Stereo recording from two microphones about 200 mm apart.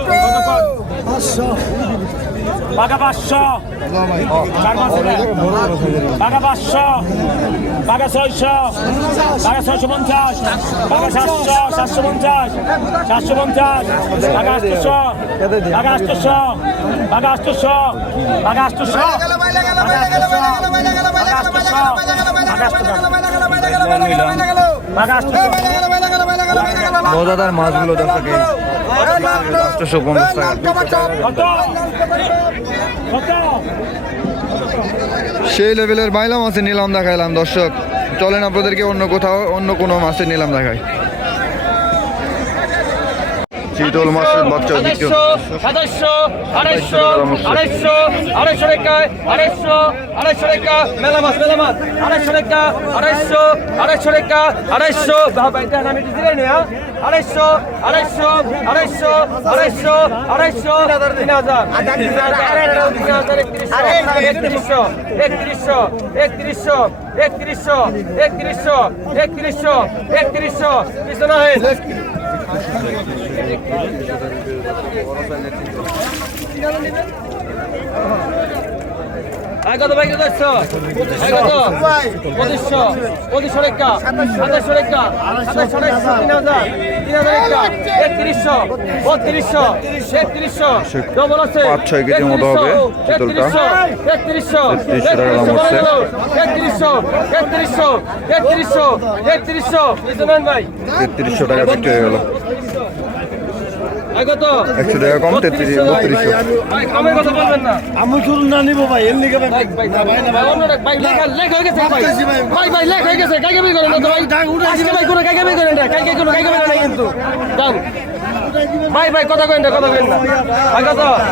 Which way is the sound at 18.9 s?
20° right (ahead or behind).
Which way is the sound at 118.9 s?
10° left (ahead or behind).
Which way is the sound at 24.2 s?
10° right (ahead or behind).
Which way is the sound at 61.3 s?
15° left (ahead or behind).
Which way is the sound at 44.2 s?
20° left (ahead or behind).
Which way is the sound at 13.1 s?
30° left (ahead or behind).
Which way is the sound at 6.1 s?
35° left (ahead or behind).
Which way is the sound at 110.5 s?
20° left (ahead or behind).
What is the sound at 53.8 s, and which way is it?
A man's voice, centre (ahead or behind).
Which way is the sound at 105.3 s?
10° right (ahead or behind).